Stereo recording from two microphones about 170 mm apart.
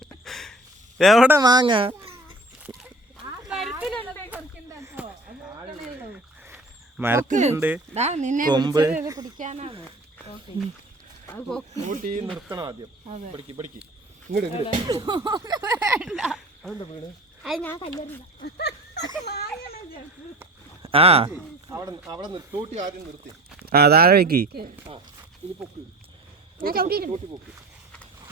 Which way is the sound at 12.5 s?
20° right (ahead or behind).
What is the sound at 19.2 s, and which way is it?
Children playing, 70° left (ahead or behind).